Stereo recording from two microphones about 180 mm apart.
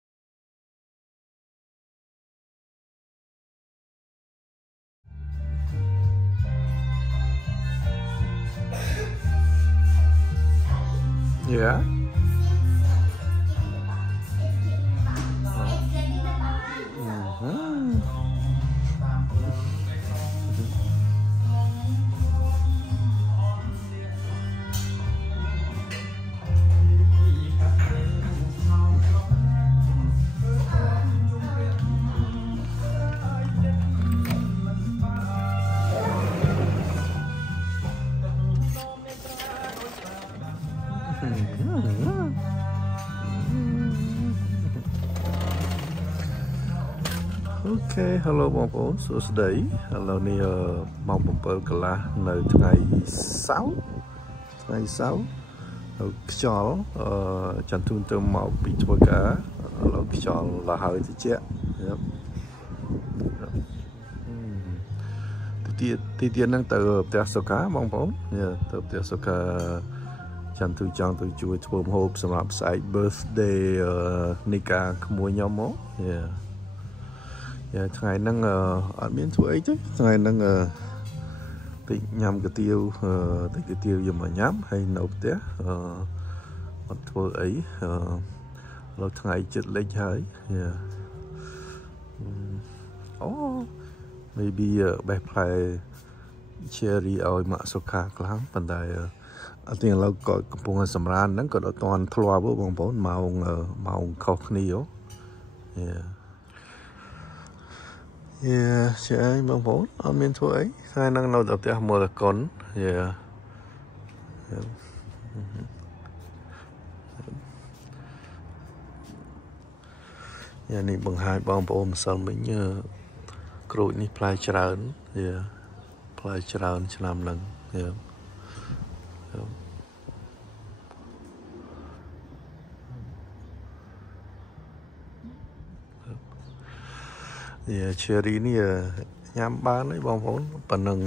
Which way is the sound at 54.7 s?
20° left (ahead or behind).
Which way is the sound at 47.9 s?
10° left (ahead or behind).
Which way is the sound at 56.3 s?
20° left (ahead or behind).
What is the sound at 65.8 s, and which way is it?
Speech, centre (ahead or behind).